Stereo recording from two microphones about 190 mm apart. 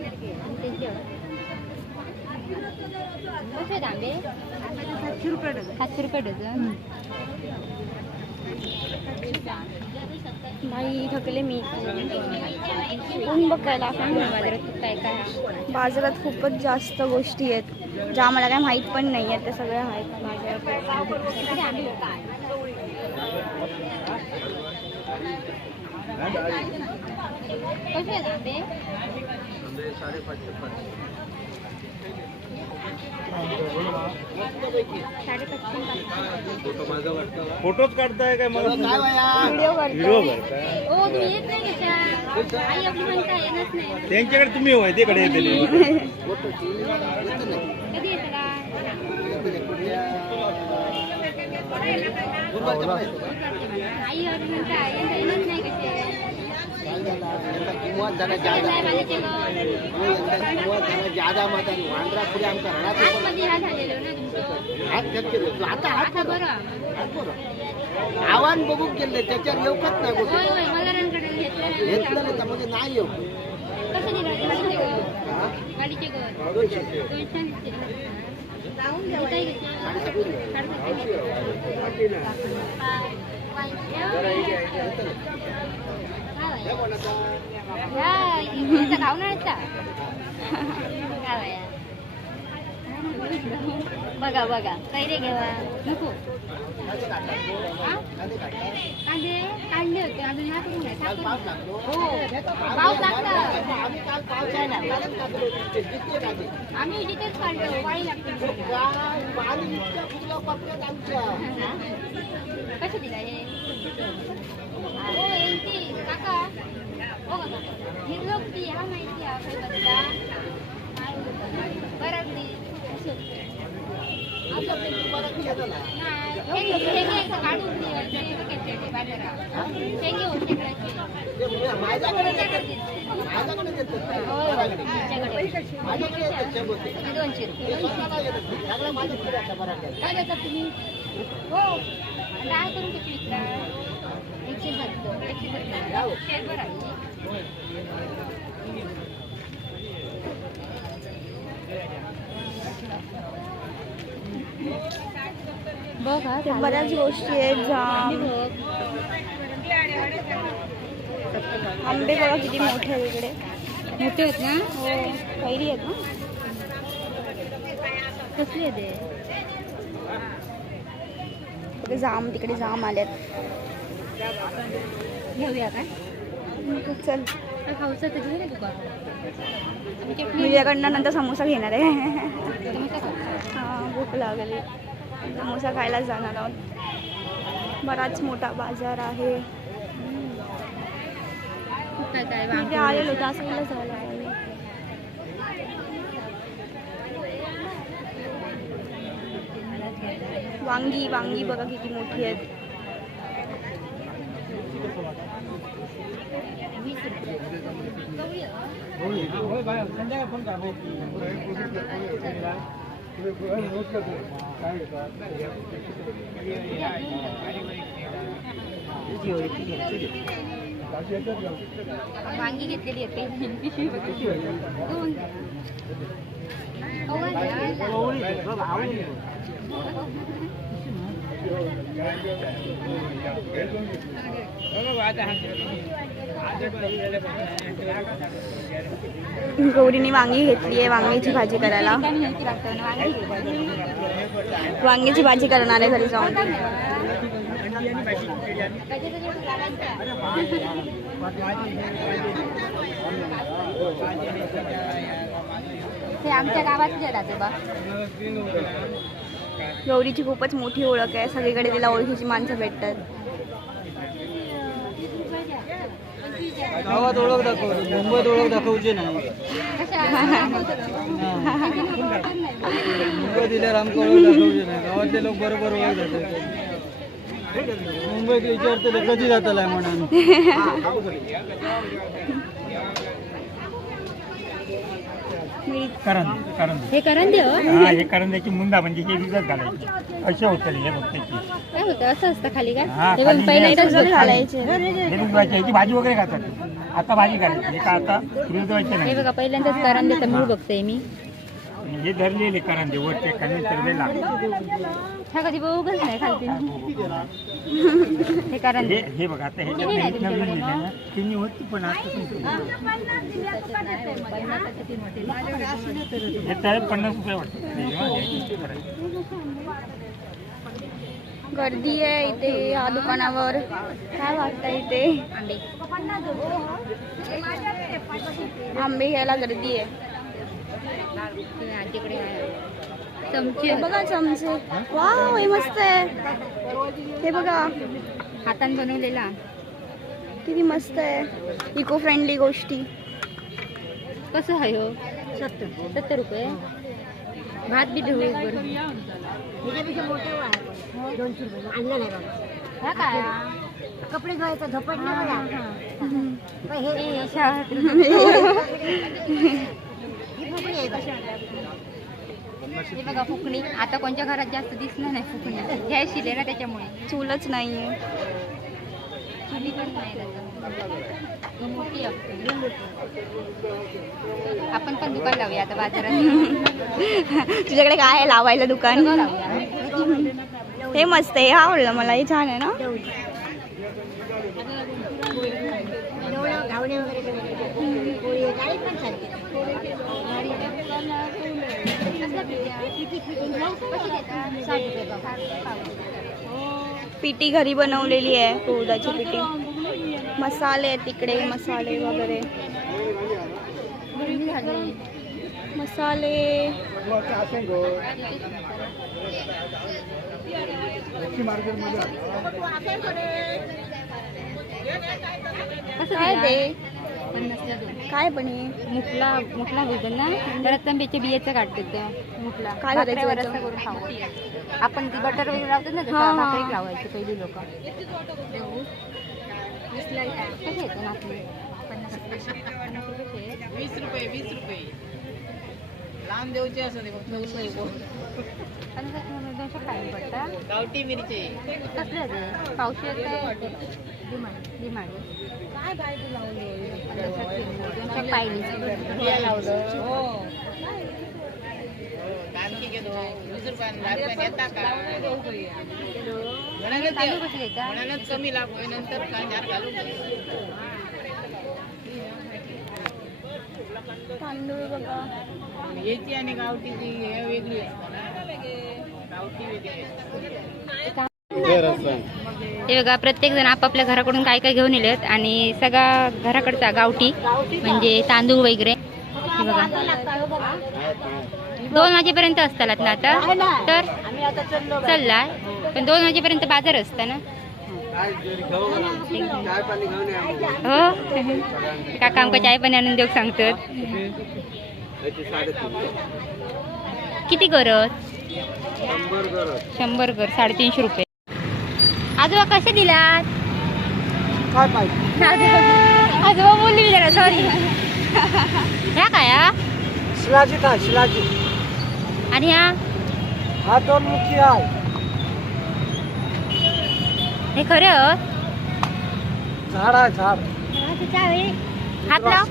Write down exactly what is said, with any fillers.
कसे तांबे? सातशे रुपये डझन. सातशे रुपये डझन. बाई थकले मी. ऊन बघ काय लागलं बाजारात काय काय. बाजारात खूपच जास्त गोष्टी आहेत ज्या मला काय माहीत पण नाही आहेत. त्या सगळ्या आहेत बाजारात. कसे तांबे? फोटोच काढताय काय? मला व्हिडिओ करताय. ओ तुम्ही येत नाही का? आई आपली म्हणता येणार नाही. त्यांच्याकडे तुम्ही होय तिकडे येते. कधी येते का? आई आपली म्हणता येणार नाही कसे? ज्यादा माता वांद्रा पुढे आमचा आव्हान बघू गेले त्याच्यावर येऊकच नाही घेतलं नाही म्हणजे नाही येऊ. बघा बघा कैरे घेवा नको. कांदे काढले होते अजून ह्या करून नाही. पाऊस लागला. आम्ही जिथेच काढलो. पाणी लागतो. कसं दिला हे? काका हे लोक ती हा माहिती आहे बरं नाही. दोनशे रुपये काय देतात तुम्ही? हो काय करून किती विकता? एकशे सत्तर. एकशे सत्तर शेअर बरं आहे. बघा बऱ्याच गोष्टी आहेत. जाम आंबे बघा किती मोठे आहेत. इकडे मोठे आहेत ना? हो कैरी आहेत ना. कसली आहे ते? जाम तिकडे जाम आल्यात. घेऊया काय? चल खाऊचं त्याच्याकडे दुकान. तुझ्याकडनं नंतर समोसा घेणार आहे. हां भूक लागली. समोसा खायला जाणार आहोत. बराच मोठा बाजार आहे. इथे आलेलो त्या साईडला झाला आम्ही. वांगी वांगी बघा किती मोठी आहेत. वांगी घेतलेली गौरीने वांगी घेतली आहे वांग्याची भाजी करायला. वांग्याची भाजी करणार आहे घरी जाऊन. ते आमच्या गावातले राहते बा. गौरीची खूपच मोठी ओळख आहे. सगळीकडे तिला ओळखीची माणसं भेटतात. गावात ओळख दाखव, मुंबईत ओळख दाखवची नाही. मुंबईत दिल्यावर आमका ओळख दाखवची नाही. गावातले लोक बरोबर ओळख दाखवतात. मुंबईत विचारते कधी जातालाय म्हणून. करंदे करंदे हे करंदे हो. हा हे करंद्याची मुंडा म्हणजे हे विकत घालायची असे होतं. हे बघ त्याची काय होतं असं असतं खाली का? हे बघ पहिल्यांदाच घालायचे. हे याची भाजी वगैरे खातात. आता भाजी करायची का आता विकवायचे नाही. हे बघा पहिल्यांदाच करंदे मूळ बघते मी. हे धरलेले करंदे वरचे खाली तरवेला हा कधी बघूच नाही खालती. हे करंदे हे बघा आता हे नवीन दिले ना तिन्ही होती पण आता हे तर पन्नास रुपये वाटतं. गर्दी आहे इथे या दुकानावर. काय वाटतं इथे आंबे आंबे घ्यायला गर्दी आहे. चमचे बघा चमचे. वाव हे मस्त आहे. हे बघा हातान बनवलेला किती मस्त आहे. इको फ्रेंडली गोष्टी. कसं आहे हो? सत्तर सत्तर रुपये. भात बी धुवे बरं दोनशे रुपये आणलं नाही बाबा. काय कपडे धुवायचं झपट नाही. हे बघा फुकणी. आता कोणत्या घरात जास्त दिसणार नाही फुकणी. गॅस शिले ना त्याच्यामुळे चूलच नाहीये. चुली पण नाही मोठी. आपण पण दुकान लावूया आता बाजारात. तुझ्याकडे काय आहे लावायला दुकान? हे मस्त आहे. आवडलं मला. हे छान आहे ना. पिठी घरी बनवलेली आहे. कुळदाची पिठी. मसाले आहेत तिकडे. मसाले वगैरे मसाले काय ते काय पण मुकला मुकला बोलतो ना. परत तांब्याच्या बियाचं काढतात. मुकला काय करायचं रस्ता करून खाऊ. आपण ती बटर वगैरे लावतात ना भाकरीत लावायची पहिली लोक. कसे येतं ना आपले पन्नास रुपये वीस रुपये वीस रुपये लांब देऊचे असं दोनशे काय पडतात. गावठी मिरची कसले ते पावशे दिमाडी काय पाहिजे लावले पाहिजे लावलं हो. आणखी घेतो वीस रुपये कमी लागू नंतर चार घालून तांदूळ बघा. याची आणि गावठीची हे वेगळी गावठी वेगळी. हे बघा प्रत्येक जण आपापल्या घराकडून काय काय घेऊन येलेत आणि सगळा घराकडचा गावठी म्हणजे तांदूळ वगैरे. हे बघा दोन वाजेपर्यंत असतात ना आता. तर चाललाय पण दोन वाजेपर्यंत बाजार असता ना. हो काका आमका चाय पाणी आणून देऊ सांगतात. किती गरज? शंभर घर साडेतीनशे रुपये. आजोबा कसे दिलात? आजोबा बोलली जरा सॉरी. ह्या काय शिलाजी था शिलाजी. आणि हा हा दोन मुखी आहे. हे खरं झाड आहे झाड. हात लाव.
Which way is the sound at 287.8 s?
15° right (ahead or behind).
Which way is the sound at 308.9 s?
10° right (ahead or behind).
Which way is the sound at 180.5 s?
15° right (ahead or behind).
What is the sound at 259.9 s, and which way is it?
A woman's voice, 5° right (ahead or behind).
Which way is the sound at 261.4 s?
15° right (ahead or behind).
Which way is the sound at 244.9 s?
40° right (ahead or behind).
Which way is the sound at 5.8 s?
30° right (ahead or behind).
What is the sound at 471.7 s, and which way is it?
Speech, 40° left (ahead or behind).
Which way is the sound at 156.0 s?
25° left (ahead or behind).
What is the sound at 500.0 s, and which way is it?
A woman's voice, centre (ahead or behind).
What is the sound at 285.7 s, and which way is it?
Speech, 10° right (ahead or behind).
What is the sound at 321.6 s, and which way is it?
A woman's voice, 20° right (ahead or behind).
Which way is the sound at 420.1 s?
35° left (ahead or behind).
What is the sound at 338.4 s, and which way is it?
A woman's voice, 50° left (ahead or behind).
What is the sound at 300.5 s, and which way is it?
Speech, 40° left (ahead or behind).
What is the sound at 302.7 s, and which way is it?
Speech, 30° right (ahead or behind).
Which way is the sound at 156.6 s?
20° right (ahead or behind).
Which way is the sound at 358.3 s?
15° left (ahead or behind).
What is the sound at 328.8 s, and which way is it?
A woman's voice, 15° right (ahead or behind).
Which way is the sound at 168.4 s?
65° right (ahead or behind).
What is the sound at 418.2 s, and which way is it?
A woman's voice, 20° right (ahead or behind).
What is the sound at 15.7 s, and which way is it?
A woman's voice, 10° right (ahead or behind).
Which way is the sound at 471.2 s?
25° left (ahead or behind).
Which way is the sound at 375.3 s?
Centre (ahead or behind).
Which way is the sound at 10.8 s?
Centre (ahead or behind).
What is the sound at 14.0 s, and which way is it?
Speech, 35° left (ahead or behind).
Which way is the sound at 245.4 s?
25° right (ahead or behind).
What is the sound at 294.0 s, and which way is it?
Speech, 25° right (ahead or behind).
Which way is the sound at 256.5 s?
15° right (ahead or behind).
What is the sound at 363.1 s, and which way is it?
A woman's voice, centre (ahead or behind).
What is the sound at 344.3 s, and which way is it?
A woman's voice, 40° left (ahead or behind).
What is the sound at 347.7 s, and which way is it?
A woman's voice, 50° left (ahead or behind).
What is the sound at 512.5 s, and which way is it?
Speech, 5° right (ahead or behind).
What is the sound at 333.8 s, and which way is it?
Speech, 25° right (ahead or behind).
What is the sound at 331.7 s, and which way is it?
Speech, 45° left (ahead or behind).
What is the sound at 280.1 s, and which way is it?
Speech, 5° left (ahead or behind).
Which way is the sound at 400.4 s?
5° right (ahead or behind).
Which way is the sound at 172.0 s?
15° right (ahead or behind).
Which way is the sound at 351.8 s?
20° right (ahead or behind).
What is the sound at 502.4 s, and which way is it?
Speech, 5° right (ahead or behind).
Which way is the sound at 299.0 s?
40° left (ahead or behind).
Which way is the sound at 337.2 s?
15° right (ahead or behind).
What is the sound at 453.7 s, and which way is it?
Speech, 50° right (ahead or behind).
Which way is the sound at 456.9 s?
45° right (ahead or behind).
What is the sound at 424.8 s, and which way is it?
Speech, 10° left (ahead or behind).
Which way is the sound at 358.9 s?
10° right (ahead or behind).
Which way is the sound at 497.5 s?
5° right (ahead or behind).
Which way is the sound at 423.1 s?
5° left (ahead or behind).